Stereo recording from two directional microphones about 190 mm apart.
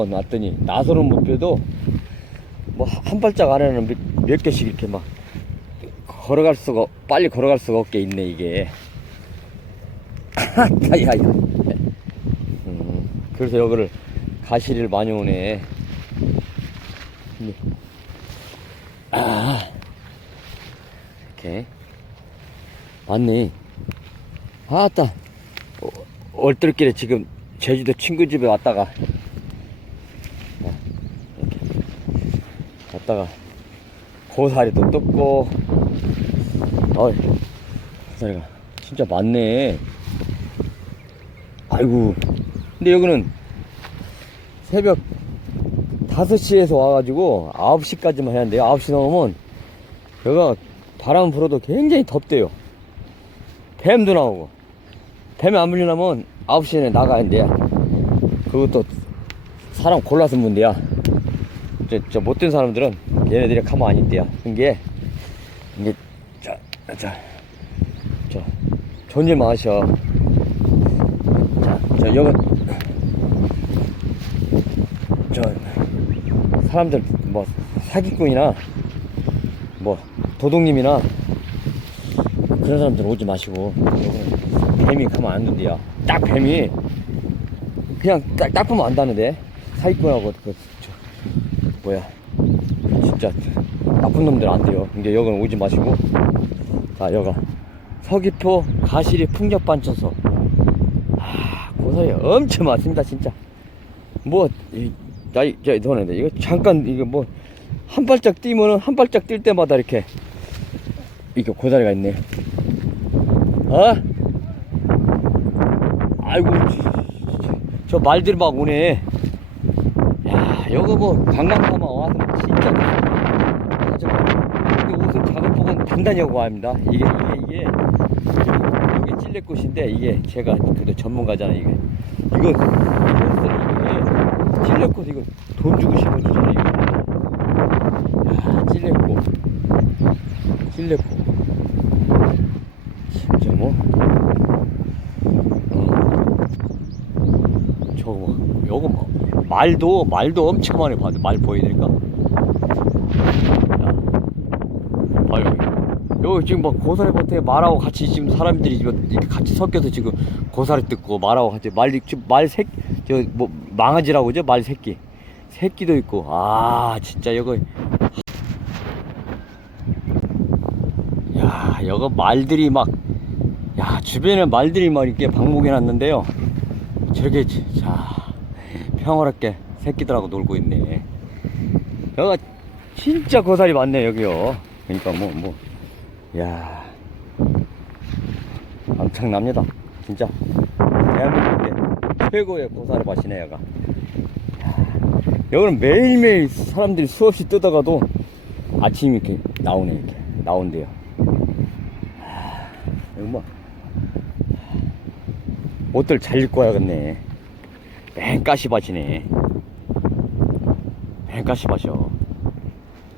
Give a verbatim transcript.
놨더니 나서는 못 펴도 뭐 한 발짝 안에는 몇, 몇 개씩 이렇게 막 걸어갈 수가 빨리 걸어갈 수가 없게 있네 이게. 야야. 음, 그래서 여기를 가시리를 많이 오네. 아, 이렇게 맞네. 아따, 얼떨결에 지금 제주도 친구 집에 왔다가 이렇게 왔다가 고사리도 뜯고. 어이, 고사리가 진짜 많네. 아이고, 근데 여기는 새벽 다섯 시에서 와가지고 아홉 시까지만 해야 한대요. 아홉 시 넘으면 여기가 바람 불어도 굉장히 덥대요. 뱀도 나오고. 뱀이 안 물리려면 아홉 시에 나가야 한대요. 그것도 사람 골라서 문대야. 저, 저 못된 사람들은 얘네들이 가만 안 있대요. 이게 이게 자, 자, 저 존재 마셔. 자, 저 여기 저 사람들 뭐 사기꾼이나 뭐 도둑님이나 그런 사람들은 오지 마시고. 여기는 뱀이 가만 안 둔대요. 딱 뱀이 그냥 딱, 딱 보면 안다는데 사기꾼하고 그 저, 뭐야 진짜 나쁜 놈들 안 돼요. 근데 여기는 오지 마시고. 자, 여가 서귀포 가시리 풍력반천소. 아, 고사리 엄청 많습니다 진짜. 뭐 이, 야, 이, 야, 너네 이거 잠깐 이거 뭐 한 발짝 뛰면은 한 발짝 뛸 때마다 이렇게 이렇게 고사리가 있네. 어? 아이고, 저 말들이 막 오네. 야, 여기 뭐 관광가만 와서 진짜. 근데 옷은 작업복은 단단히 하고 합니다. 이게 이게 이게 이게 찔레꽃인데 이게 제가 그래도 전문가잖아 이게. 이거 이게 찔레꽃 이거 돈 주고 심어주잖아 이거. 야, 찔레꽃, 찔레꽃. 진짜 뭐. 저거 뭐, 요거 뭐, 말도, 말도 엄청 많이 봐도 말 보이니까. 야, 봐요. 여기 지금 뭐 고사리 밭에 말하고 같이 지금 사람들이 이렇게 같이 섞여서 지금 고사리 뜯고 말하고 같이 말, 말 새끼, 저 뭐, 망아지라고 그러죠? 말 새끼. 새끼도 있고. 아, 진짜 여거. 야, 여거 말들이 막, 야, 주변에 말들이 막 이렇게 방목해 놨는데요. 저렇게, 자, 평화롭게 새끼들하고 놀고 있네. 여기가 진짜 고사리 많네, 여기요. 그러니까 뭐, 뭐, 야, 엄청납니다. 진짜. 대한민국의 최고의 고사리 밭이네, 여기가. 여기는 매일매일 사람들이 수없이 뜯어가도 아침에 이렇게 나오네, 이렇게. 나온대요. 여기 뭐. 옷들 잘 입고 와야겠네. 맨 가시밭이네. 맨 가시밭이요.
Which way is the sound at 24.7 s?
30° left (ahead or behind).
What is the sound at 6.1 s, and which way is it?
Speech, 5° left (ahead or behind).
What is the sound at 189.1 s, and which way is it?
Speech, 10° left (ahead or behind).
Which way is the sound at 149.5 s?
Centre (ahead or behind).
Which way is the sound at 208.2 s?
5° left (ahead or behind).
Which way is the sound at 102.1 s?
10° left (ahead or behind).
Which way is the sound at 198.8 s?
30° left (ahead or behind).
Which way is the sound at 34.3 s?
10° left (ahead or behind).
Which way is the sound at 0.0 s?
5° right (ahead or behind).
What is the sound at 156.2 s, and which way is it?
Speech, 10° left (ahead or behind).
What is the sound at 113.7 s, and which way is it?
Speech, 5° left (ahead or behind).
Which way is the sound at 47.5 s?
15° left (ahead or behind).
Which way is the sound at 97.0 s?
15° left (ahead or behind).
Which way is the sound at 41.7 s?
15° left (ahead or behind).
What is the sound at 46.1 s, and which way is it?
Speech, 20° left (ahead or behind).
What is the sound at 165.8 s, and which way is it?
Speech, 10° left (ahead or behind).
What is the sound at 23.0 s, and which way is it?
Speech, 25° left (ahead or behind).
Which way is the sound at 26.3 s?
10° left (ahead or behind).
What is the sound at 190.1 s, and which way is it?
Speech, 15° left (ahead or behind).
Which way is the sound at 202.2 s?
15° left (ahead or behind).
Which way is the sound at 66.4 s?
10° left (ahead or behind).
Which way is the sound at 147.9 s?
5° left (ahead or behind).